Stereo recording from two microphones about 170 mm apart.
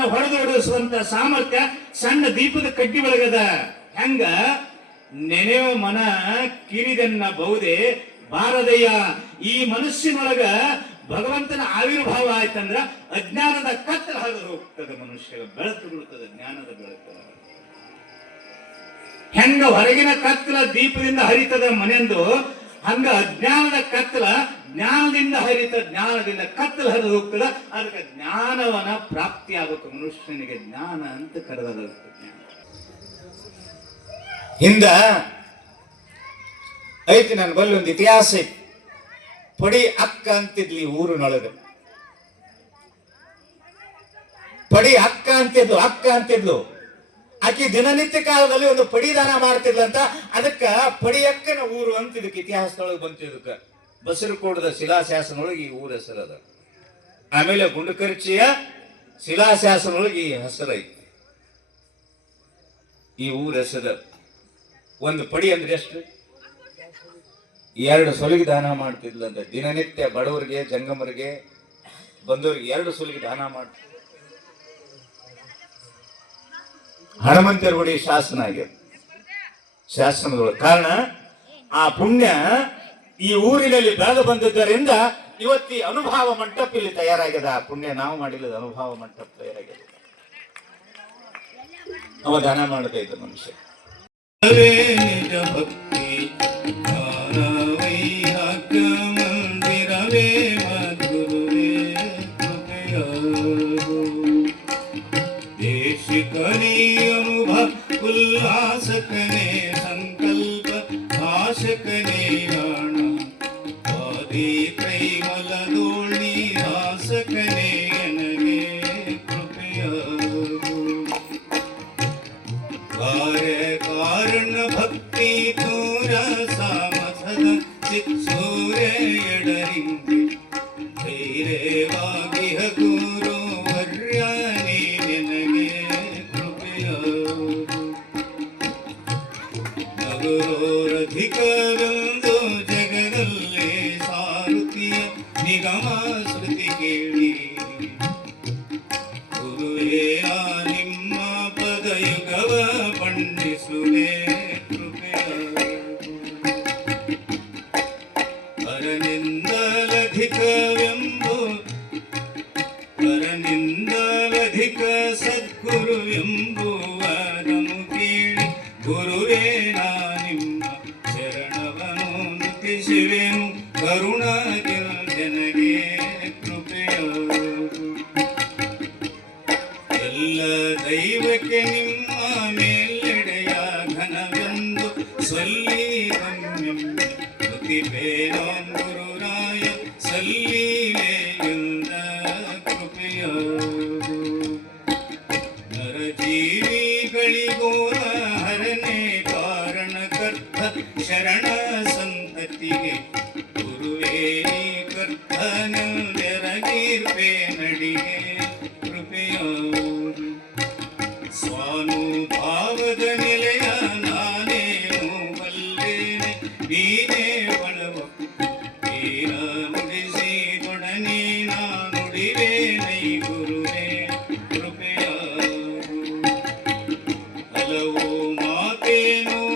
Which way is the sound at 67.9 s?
35° right (ahead or behind).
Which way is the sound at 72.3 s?
30° right (ahead or behind).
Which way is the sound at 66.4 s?
30° right (ahead or behind).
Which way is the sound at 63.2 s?
80° right.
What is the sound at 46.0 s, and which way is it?
A man's voice, 35° right (ahead or behind).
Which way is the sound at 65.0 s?
65° right (ahead or behind).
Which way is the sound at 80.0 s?
5° left (ahead or behind).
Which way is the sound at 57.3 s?
80° right.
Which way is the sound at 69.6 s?
35° right (ahead or behind).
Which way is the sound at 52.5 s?
65° right (ahead or behind).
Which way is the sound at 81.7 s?
25° left (ahead or behind).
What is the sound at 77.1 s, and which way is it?
A man's voice, 20° right (ahead or behind).